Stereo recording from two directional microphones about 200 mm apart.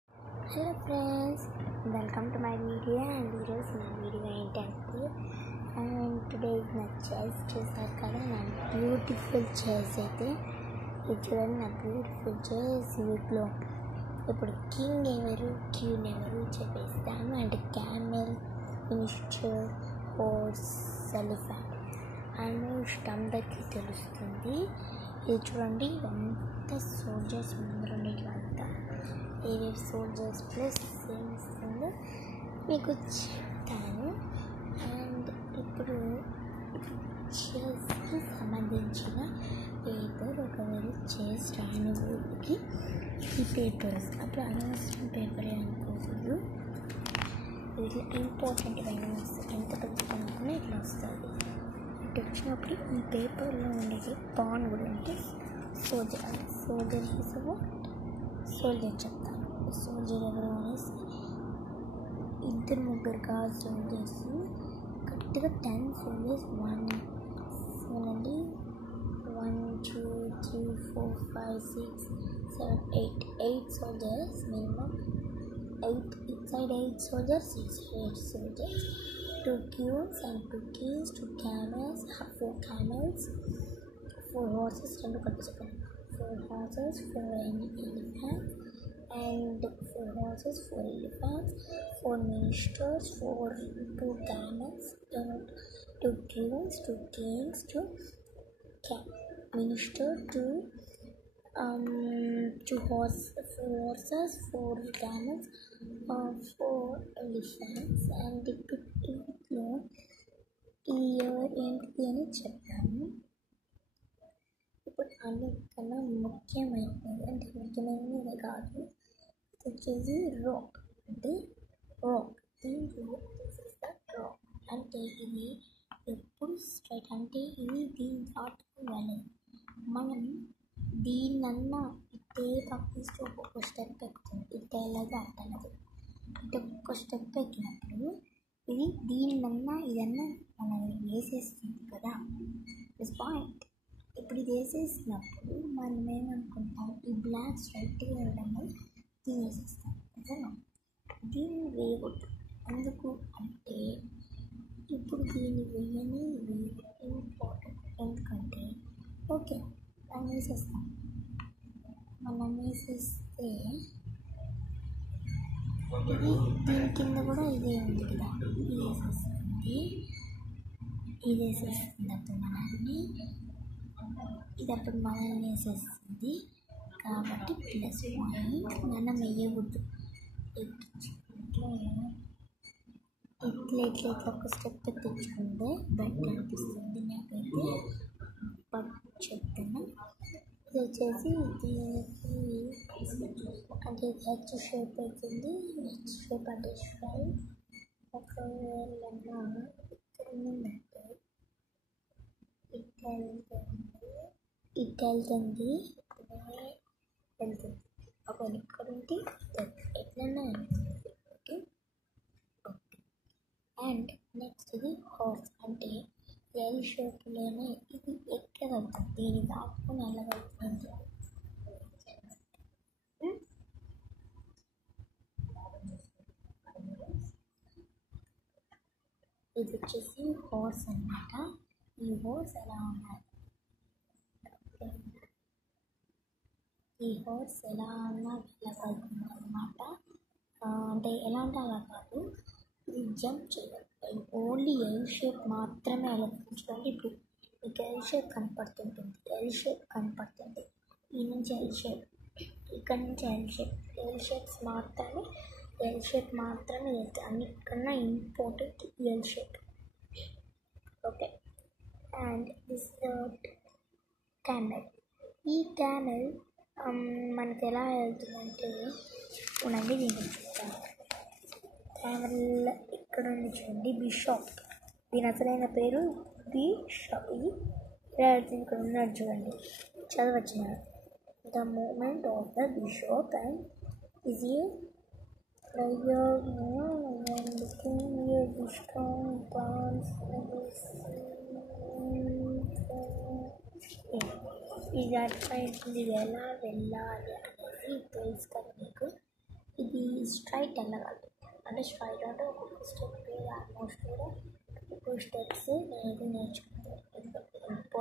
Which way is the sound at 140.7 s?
10° right (ahead or behind).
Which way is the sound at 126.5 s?
25° right (ahead or behind).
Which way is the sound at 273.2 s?
15° right (ahead or behind).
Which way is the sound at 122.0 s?
15° right (ahead or behind).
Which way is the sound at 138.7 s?
10° right (ahead or behind).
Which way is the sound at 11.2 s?
15° right (ahead or behind).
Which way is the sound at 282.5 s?
20° right (ahead or behind).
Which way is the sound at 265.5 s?
10° right (ahead or behind).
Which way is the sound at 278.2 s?
10° right (ahead or behind).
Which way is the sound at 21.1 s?
15° right (ahead or behind).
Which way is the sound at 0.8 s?
20° right (ahead or behind).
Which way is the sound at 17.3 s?
20° right (ahead or behind).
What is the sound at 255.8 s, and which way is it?
Speech, 10° right (ahead or behind).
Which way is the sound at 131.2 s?
20° right (ahead or behind).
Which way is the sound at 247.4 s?
10° right (ahead or behind).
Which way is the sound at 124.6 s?
20° right (ahead or behind).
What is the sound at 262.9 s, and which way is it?
Speech, 5° right (ahead or behind).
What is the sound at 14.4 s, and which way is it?
A child's voice, 20° right (ahead or behind).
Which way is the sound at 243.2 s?
15° right (ahead or behind).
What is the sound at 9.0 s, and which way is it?
A woman's voice, 20° right (ahead or behind).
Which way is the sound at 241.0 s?
15° right (ahead or behind).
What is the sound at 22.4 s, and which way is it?
A woman's voice, 5° right (ahead or behind).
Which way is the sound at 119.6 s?
15° right (ahead or behind).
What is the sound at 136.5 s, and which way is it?
Speech, 15° right (ahead or behind).